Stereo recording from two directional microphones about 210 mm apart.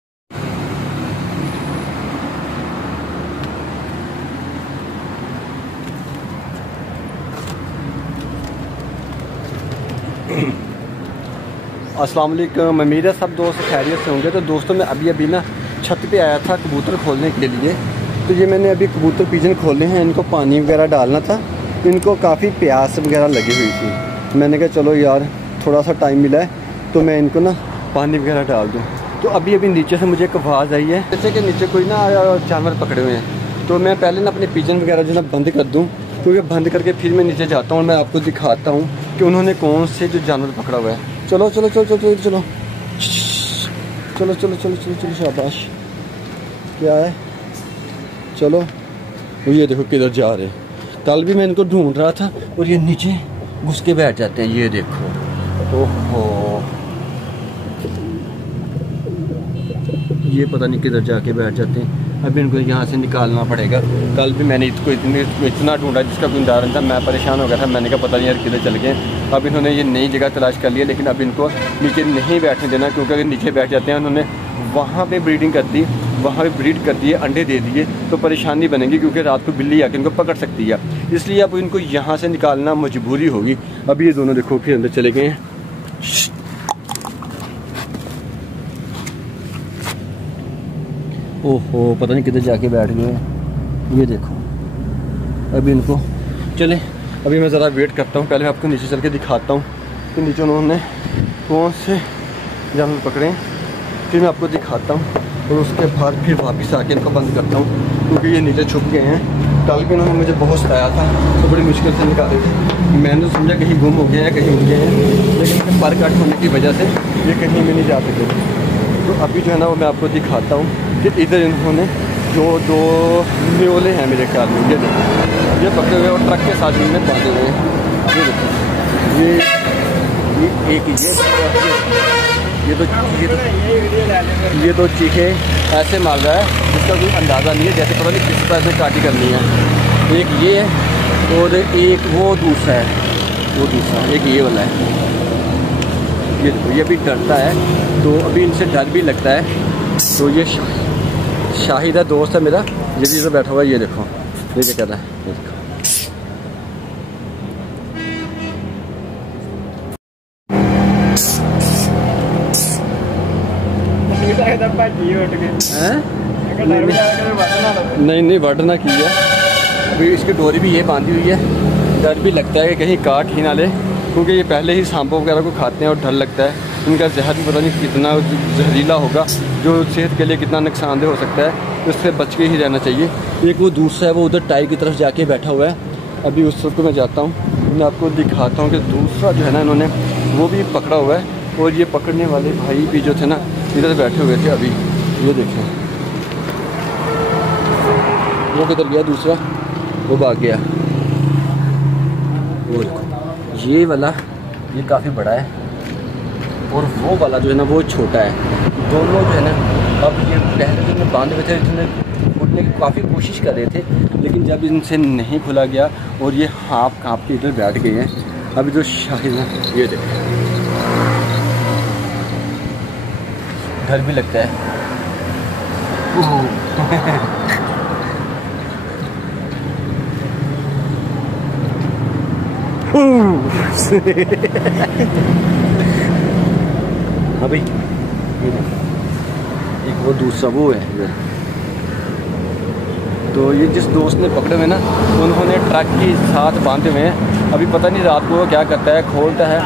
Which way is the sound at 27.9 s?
10° left (ahead or behind).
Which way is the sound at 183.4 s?
35° right (ahead or behind).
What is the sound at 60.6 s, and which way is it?
A man's voice, 25° right (ahead or behind).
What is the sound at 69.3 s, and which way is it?
Speech, 5° left (ahead or behind).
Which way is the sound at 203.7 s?
25° right (ahead or behind).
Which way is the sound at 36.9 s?
5° left (ahead or behind).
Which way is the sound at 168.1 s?
30° right (ahead or behind).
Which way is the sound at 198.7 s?
25° right (ahead or behind).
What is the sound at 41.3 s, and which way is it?
Speech, 25° right (ahead or behind).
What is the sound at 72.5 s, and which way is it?
Speech, 5° left (ahead or behind).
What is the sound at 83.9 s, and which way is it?
Speech, 15° right (ahead or behind).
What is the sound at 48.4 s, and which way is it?
A man's voice, 30° right (ahead or behind).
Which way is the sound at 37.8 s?
20° right (ahead or behind).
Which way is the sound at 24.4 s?
15° right (ahead or behind).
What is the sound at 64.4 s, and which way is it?
Speech, 5° right (ahead or behind).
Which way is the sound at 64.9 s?
10° left (ahead or behind).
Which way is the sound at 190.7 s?
Centre (ahead or behind).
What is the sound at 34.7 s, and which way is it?
Speech, 35° right (ahead or behind).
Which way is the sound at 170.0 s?
20° right (ahead or behind).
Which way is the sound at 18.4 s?
15° right (ahead or behind).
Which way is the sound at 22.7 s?
15° right (ahead or behind).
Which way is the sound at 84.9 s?
30° right (ahead or behind).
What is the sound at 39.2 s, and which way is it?
Speech, centre (ahead or behind).